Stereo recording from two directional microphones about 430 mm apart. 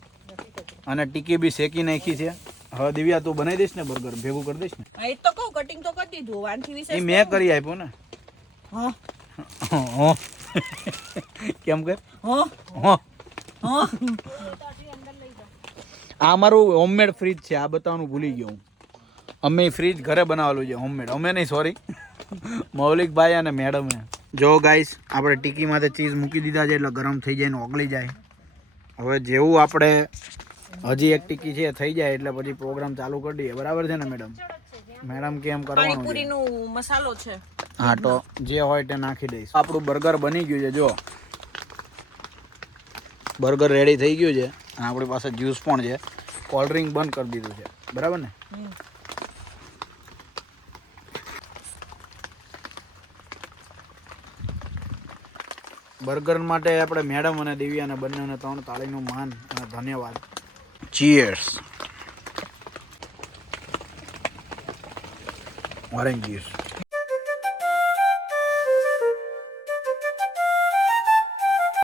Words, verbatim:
અને ટીકી બી શેકી નાખી છે. હવે દિવ્યા તું બનાવી દઈશ ને બર્ગર ભેગું કરી દઈશ ને? એ તો કહું કટિંગ તો કરી દીધું વાનથી વિશે એ મેં કરી આપ્યો ને. હા હા કેમ કર? હા હા હા આ મારું હોમમેડ ફ્રીજ છે. આ બતાવવાનું ભૂલી ગયો હું. અમે ફ્રીજ ઘરે બનાવેલું છે હોમમેડ. અમે નહીં સોરી મૌલિકભાઈ અને મેડમે. જો ગાઈસ આપણે ટીકી માથે ચીઝ મૂકી દીધા છે એટલે ગરમ થઈ જાય ને ઓગળી જાય. હવે જેવું આપણે હજી એક ટીકી છે થઈ જાય એટલે પછી પ્રોગ્રામ ચાલુ કરી દઈએ. બરાબર છે ને મેડમ? મેડમ કેમ કરવાનું? પાણીપુરીનો મસાલો છે. હા તો જે હોય તે નાખી દઈશ. આપણું બર્ગર બની ગયું છે. જો બર્ગર રેડી થઈ ગયું છે. અને આપણી પાસે જ્યુસ પણ છે. કોલ્ડ ડ્રિંક બંધ કરી દીધું છે. બરાબર ને? બર્ગર માટે આપણે મેડમ અને દિવ્યાને બંનેને ત્રણ તાળીનું માન અને ધન્યવાદ. ચીયર્સ. Orange juice.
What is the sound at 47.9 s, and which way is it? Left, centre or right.
Speech, centre.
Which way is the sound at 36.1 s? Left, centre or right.
Left.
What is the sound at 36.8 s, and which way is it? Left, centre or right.
Speech, centre.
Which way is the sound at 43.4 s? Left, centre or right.
Centre.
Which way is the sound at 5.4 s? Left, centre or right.
Centre.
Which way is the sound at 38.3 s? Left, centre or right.
Centre.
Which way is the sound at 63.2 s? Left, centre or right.
Centre.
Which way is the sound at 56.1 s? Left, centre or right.
Centre.